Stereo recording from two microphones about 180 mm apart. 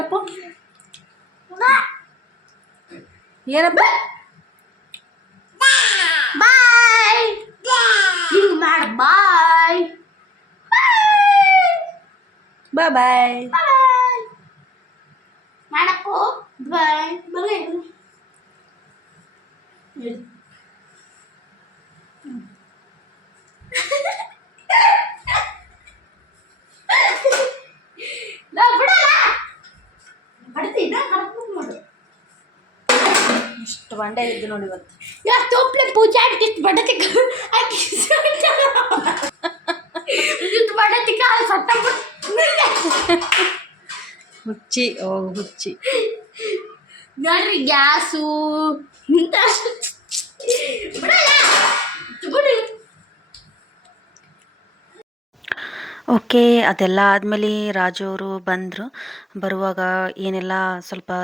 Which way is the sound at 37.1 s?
35° right (ahead or behind).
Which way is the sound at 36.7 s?
45° right (ahead or behind).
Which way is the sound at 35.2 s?
15° right (ahead or behind).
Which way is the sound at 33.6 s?
15° left (ahead or behind).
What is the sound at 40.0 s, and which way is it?
Chuckle, 5° right (ahead or behind).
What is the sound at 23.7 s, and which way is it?
Laughter, 10° right (ahead or behind).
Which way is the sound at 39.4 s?
5° left (ahead or behind).